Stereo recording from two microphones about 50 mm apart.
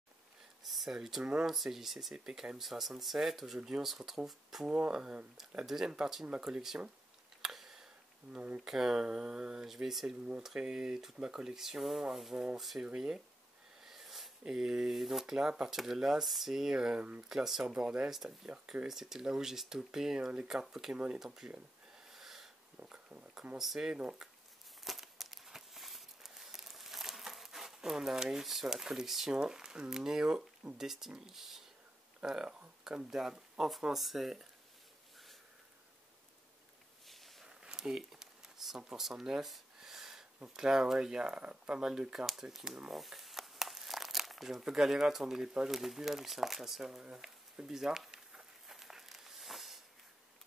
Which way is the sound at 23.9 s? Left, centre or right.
Centre.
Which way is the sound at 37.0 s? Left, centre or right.
Centre.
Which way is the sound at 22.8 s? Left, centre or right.
Centre.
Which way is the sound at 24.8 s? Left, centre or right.
Centre.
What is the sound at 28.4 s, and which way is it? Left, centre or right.
Speech, centre.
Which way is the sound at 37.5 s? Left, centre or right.
Centre.